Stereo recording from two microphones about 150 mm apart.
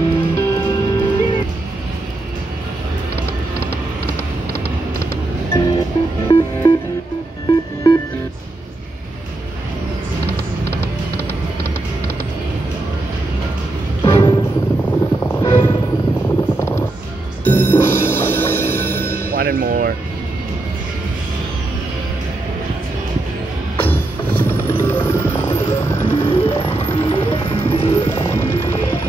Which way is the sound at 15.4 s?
30° left (ahead or behind).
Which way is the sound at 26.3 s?
40° left (ahead or behind).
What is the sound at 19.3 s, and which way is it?
Speech, 75° right (ahead or behind).